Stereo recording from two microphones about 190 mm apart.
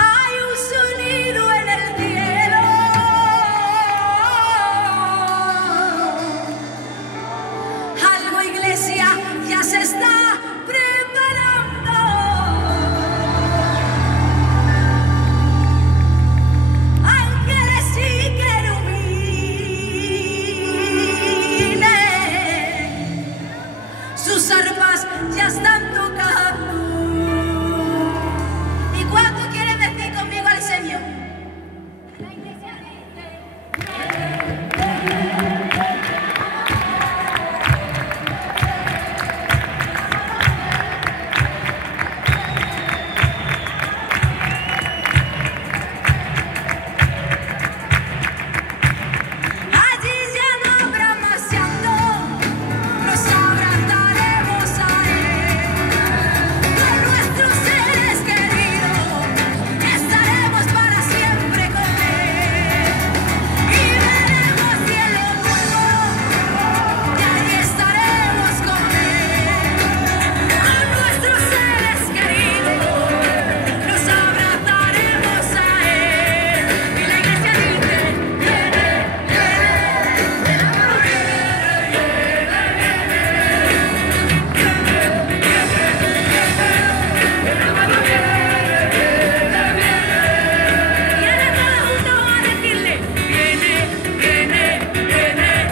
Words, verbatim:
Hay un sonido en el cielo, algo iglesia ya se está preparando. Ángeles y querubines, sus arpas ya están tocando. ¿Y cuánto quieren decir conmigo al Señor? La iglesia dice. Allí ya no habrá más llanto, nos abrazaremos a Él. Con nuestros seres queridos estaremos para siempre con Él. Y veremos cielo nuevo, y allí estaremos con Él. Con nuestros seres queridos nos abrazaremos a Él. Y la iglesia dice, viene,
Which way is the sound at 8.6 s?
45° right (ahead or behind).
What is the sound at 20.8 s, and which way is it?
Music, 40° right (ahead or behind).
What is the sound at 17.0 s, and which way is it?
Music, 45° right (ahead or behind).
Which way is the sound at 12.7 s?
40° right (ahead or behind).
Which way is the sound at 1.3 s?
45° right (ahead or behind).